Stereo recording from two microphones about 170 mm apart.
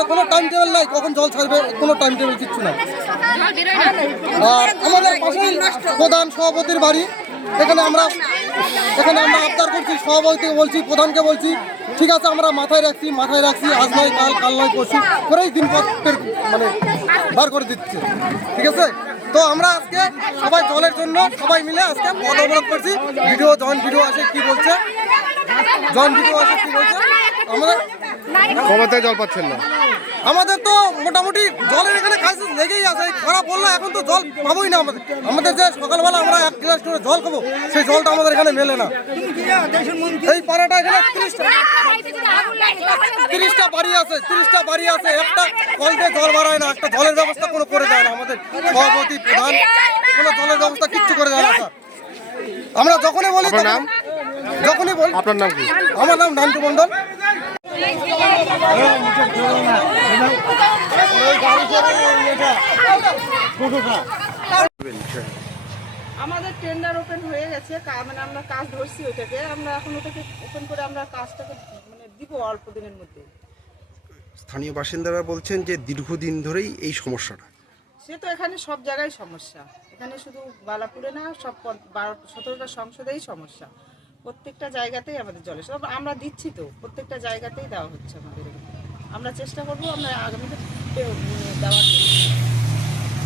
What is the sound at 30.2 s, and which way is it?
Speech, 15° left (ahead or behind).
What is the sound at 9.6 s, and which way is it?
A man's voice, 30° left (ahead or behind).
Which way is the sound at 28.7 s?
20° left (ahead or behind).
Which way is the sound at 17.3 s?
10° left (ahead or behind).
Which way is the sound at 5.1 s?
90° left.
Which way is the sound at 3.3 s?
90° left.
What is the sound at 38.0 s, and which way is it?
Speech, 15° left (ahead or behind).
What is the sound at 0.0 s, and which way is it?
A man's voice, 35° left (ahead or behind).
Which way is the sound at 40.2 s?
20° left (ahead or behind).